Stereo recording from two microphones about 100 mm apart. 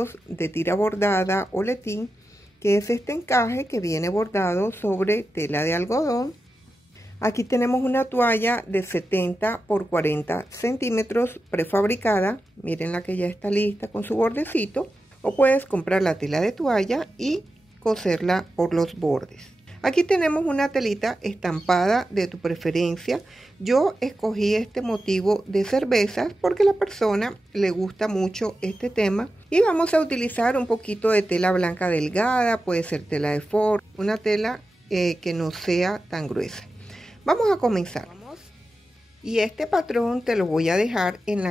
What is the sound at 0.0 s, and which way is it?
Speech, 25° left (ahead or behind).